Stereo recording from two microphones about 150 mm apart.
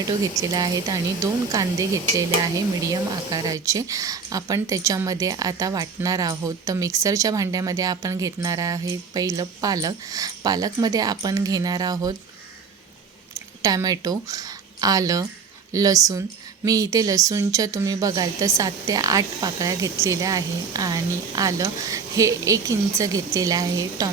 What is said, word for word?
Tomato घेतलेले आहेत आणि दोन कांदे घेतलेले आहे मीडियम आकाराचे. आपण त्याच्यामध्ये आता वाटणार आहोत. तर मिक्सरच्या भांड्यामध्ये आपण घेणार आहे पहिलं पालक. पालकमध्ये आपण घेणार आहोत टोमॅटो, आलं, लसूण. मी इथे लसूणच्या तुम्ही बघाल तर सात ते आठ पाकळ्या घेतलेल्या आहे आणि आलं हे एक इंच घेतलेलं आहे. टॉम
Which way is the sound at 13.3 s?
20° right (ahead or behind).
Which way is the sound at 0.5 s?
25° right (ahead or behind).